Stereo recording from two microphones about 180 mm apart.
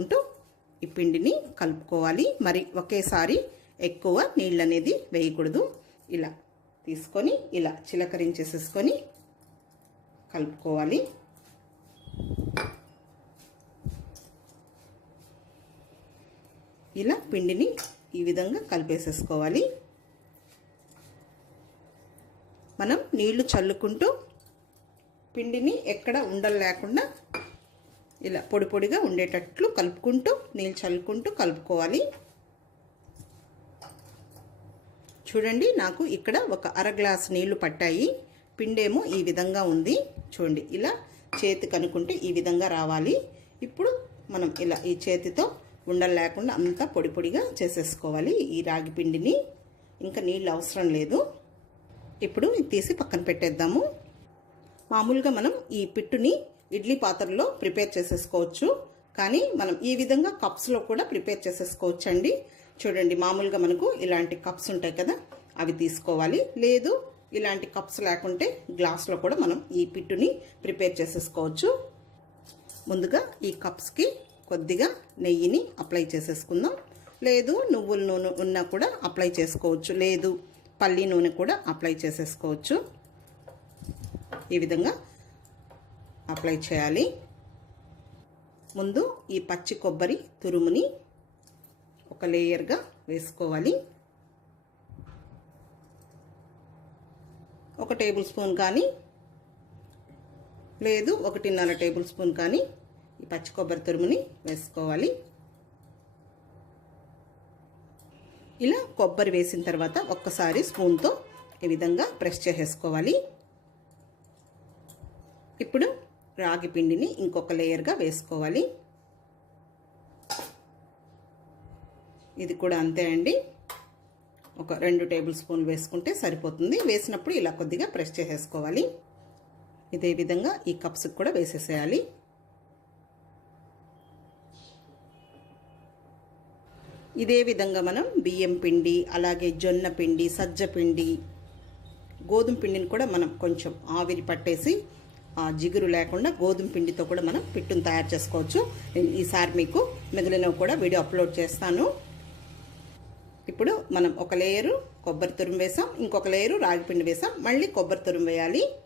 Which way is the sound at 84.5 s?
55° left (ahead or behind).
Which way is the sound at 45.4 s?
55° left (ahead or behind).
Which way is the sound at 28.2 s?
60° left (ahead or behind).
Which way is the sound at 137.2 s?
50° left (ahead or behind).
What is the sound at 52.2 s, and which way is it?
Speech, 45° left (ahead or behind).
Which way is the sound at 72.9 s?
60° left (ahead or behind).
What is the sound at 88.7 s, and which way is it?
Speech, 45° left (ahead or behind).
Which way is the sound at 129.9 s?
50° left (ahead or behind).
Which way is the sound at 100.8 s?
55° left (ahead or behind).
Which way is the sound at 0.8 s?
65° left (ahead or behind).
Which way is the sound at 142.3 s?
45° left (ahead or behind).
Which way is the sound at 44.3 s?
50° left (ahead or behind).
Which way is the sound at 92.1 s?
65° left (ahead or behind).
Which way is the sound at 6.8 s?
40° left (ahead or behind).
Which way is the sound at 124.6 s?
45° left (ahead or behind).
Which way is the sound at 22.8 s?
55° left (ahead or behind).